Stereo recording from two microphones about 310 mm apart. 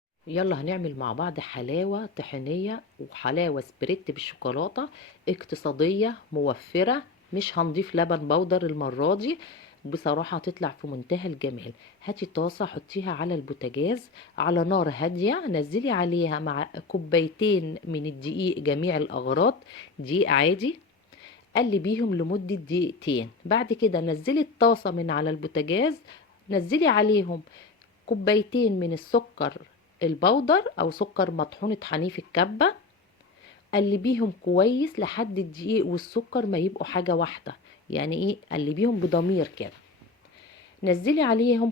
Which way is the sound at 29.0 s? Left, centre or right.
Left.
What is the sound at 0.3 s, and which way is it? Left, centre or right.
Speech, left.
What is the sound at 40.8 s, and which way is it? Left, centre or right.
A woman's voice, left.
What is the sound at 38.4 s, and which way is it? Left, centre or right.
A woman's voice, left.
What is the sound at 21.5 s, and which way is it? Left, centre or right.
A woman's voice, left.